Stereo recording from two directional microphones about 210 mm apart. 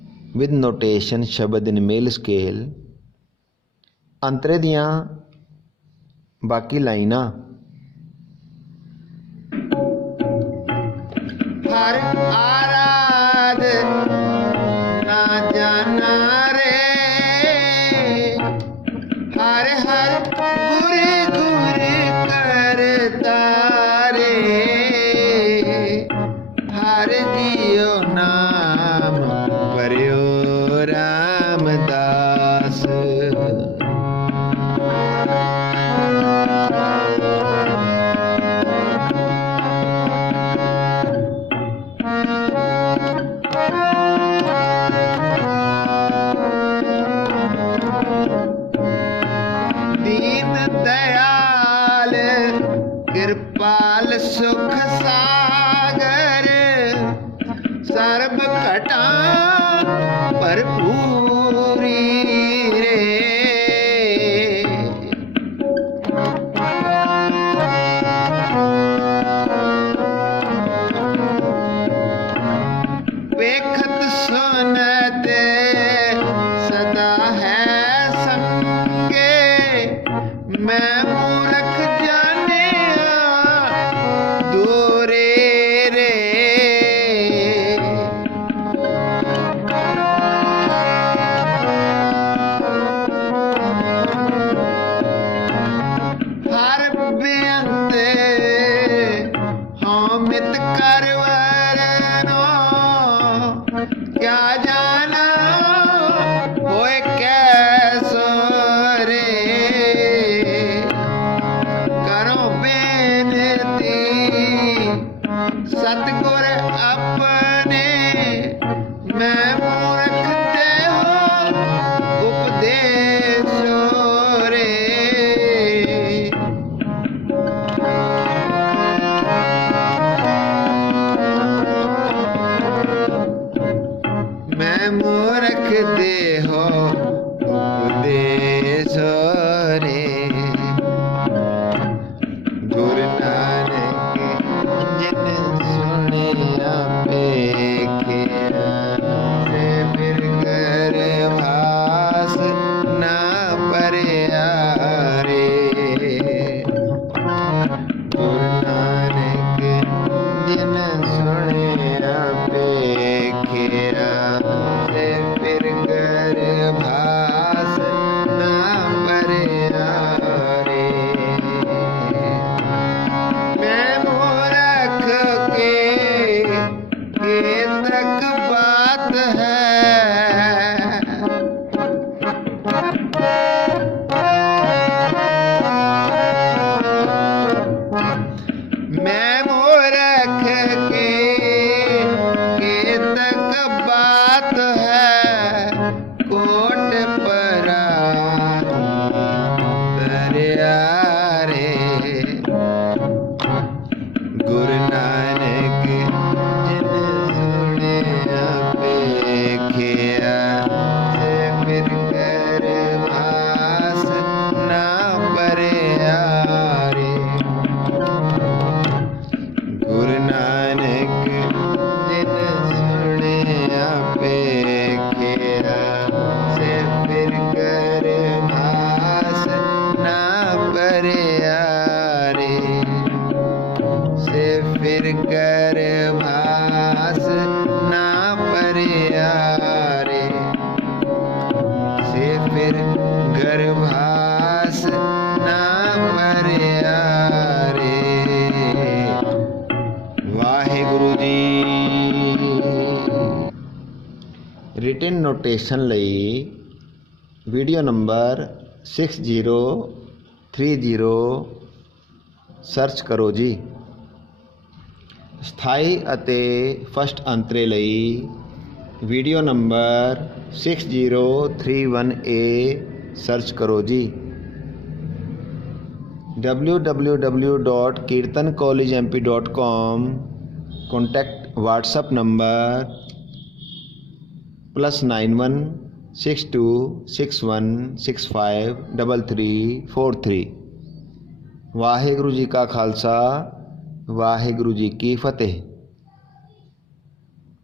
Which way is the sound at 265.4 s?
30° right (ahead or behind).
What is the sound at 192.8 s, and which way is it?
Music, 45° right (ahead or behind).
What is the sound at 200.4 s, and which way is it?
Music, 50° right (ahead or behind).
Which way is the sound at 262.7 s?
20° right (ahead or behind).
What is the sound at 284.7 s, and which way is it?
Speech, 25° right (ahead or behind).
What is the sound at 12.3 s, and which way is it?
Music, 45° right (ahead or behind).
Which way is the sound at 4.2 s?
20° right (ahead or behind).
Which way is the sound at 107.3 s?
40° right (ahead or behind).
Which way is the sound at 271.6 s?
15° right (ahead or behind).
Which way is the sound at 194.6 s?
40° right (ahead or behind).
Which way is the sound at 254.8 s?
25° right (ahead or behind).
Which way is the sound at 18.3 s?
25° left (ahead or behind).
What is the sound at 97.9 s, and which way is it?
Music, 50° right (ahead or behind).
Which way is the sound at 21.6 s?
15° right (ahead or behind).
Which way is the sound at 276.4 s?
30° right (ahead or behind).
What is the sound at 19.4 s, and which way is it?
Music, 45° right (ahead or behind).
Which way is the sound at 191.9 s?
5° right (ahead or behind).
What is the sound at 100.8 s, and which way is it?
Music, 40° right (ahead or behind).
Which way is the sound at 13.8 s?
10° right (ahead or behind).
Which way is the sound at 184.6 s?
15° right (ahead or behind).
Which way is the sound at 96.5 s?
50° right (ahead or behind).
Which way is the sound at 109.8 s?
45° right (ahead or behind).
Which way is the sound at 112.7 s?
50° right (ahead or behind).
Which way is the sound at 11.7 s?
45° right (ahead or behind).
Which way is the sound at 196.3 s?
50° right (ahead or behind).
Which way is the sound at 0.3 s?
25° right (ahead or behind).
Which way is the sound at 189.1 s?
45° right (ahead or behind).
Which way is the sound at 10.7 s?
25° left (ahead or behind).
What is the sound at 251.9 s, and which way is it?
Music, 25° right (ahead or behind).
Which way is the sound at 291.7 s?
25° right (ahead or behind).